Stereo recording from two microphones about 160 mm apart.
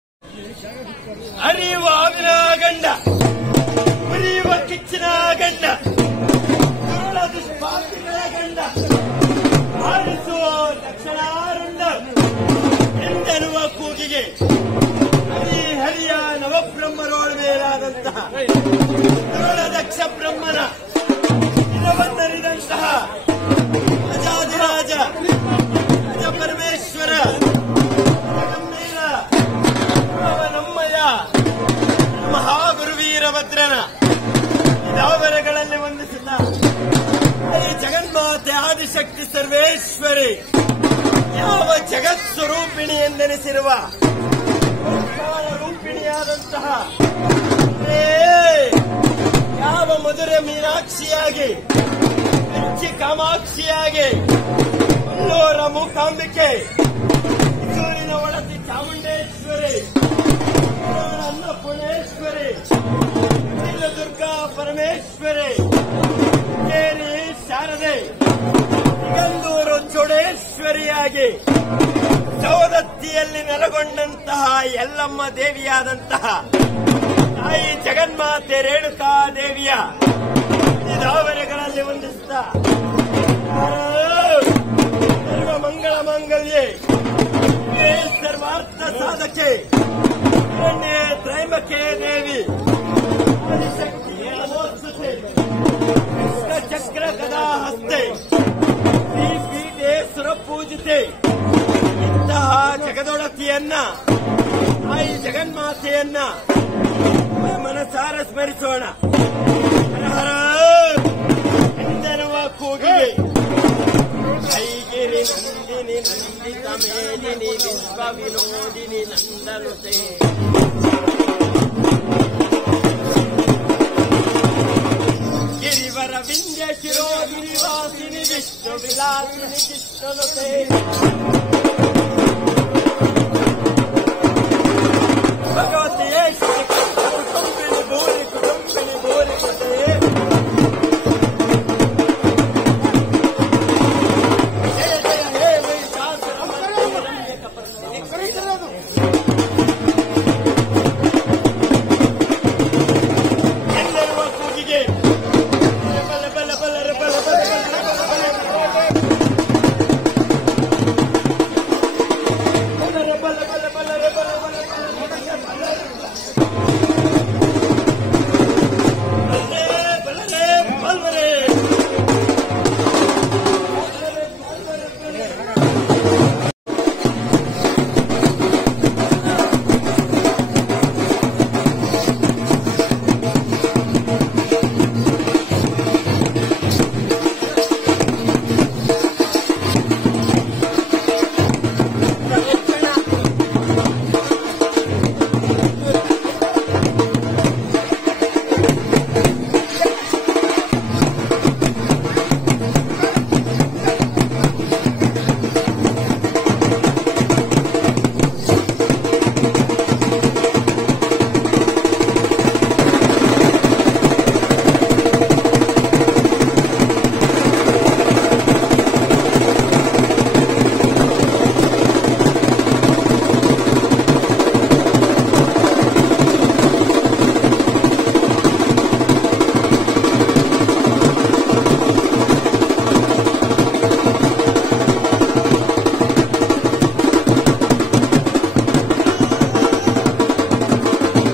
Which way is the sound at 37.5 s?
15° left (ahead or behind).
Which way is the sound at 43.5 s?
20° right (ahead or behind).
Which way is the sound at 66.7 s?
5° right (ahead or behind).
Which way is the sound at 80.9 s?
Centre (ahead or behind).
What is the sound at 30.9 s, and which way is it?
Music, 10° left (ahead or behind).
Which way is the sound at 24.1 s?
Centre (ahead or behind).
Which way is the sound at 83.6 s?
10° left (ahead or behind).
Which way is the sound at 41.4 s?
Centre (ahead or behind).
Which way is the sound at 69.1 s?
10° right (ahead or behind).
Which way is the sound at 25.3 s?
30° right (ahead or behind).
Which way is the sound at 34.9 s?
10° left (ahead or behind).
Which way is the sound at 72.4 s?
Centre (ahead or behind).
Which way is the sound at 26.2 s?
Centre (ahead or behind).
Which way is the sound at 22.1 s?
15° right (ahead or behind).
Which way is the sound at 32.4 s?
10° left (ahead or behind).